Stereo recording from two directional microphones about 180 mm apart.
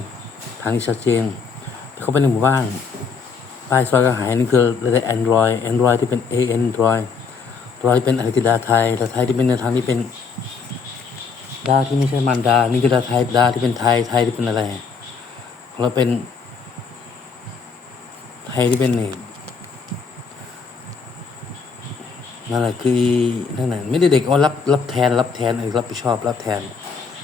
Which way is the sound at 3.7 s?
10° left (ahead or behind).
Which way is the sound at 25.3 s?
25° right (ahead or behind).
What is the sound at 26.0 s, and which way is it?
Speech, 10° right (ahead or behind).